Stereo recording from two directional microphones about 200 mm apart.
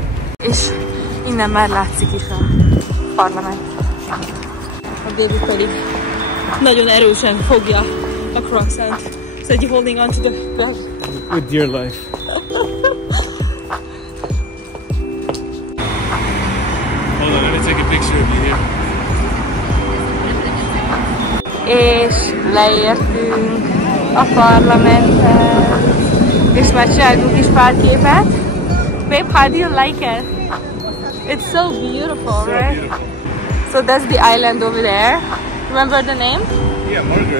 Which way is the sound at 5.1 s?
20° left (ahead or behind).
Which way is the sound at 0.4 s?
15° right (ahead or behind).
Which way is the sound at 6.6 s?
35° left (ahead or behind).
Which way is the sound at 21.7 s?
10° right (ahead or behind).